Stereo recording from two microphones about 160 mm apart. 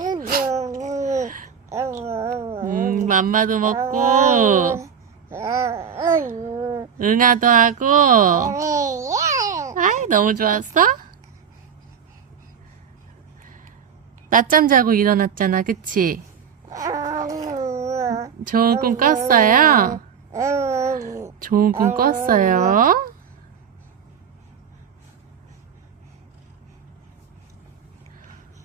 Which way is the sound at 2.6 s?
55° right (ahead or behind).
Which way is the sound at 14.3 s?
60° right (ahead or behind).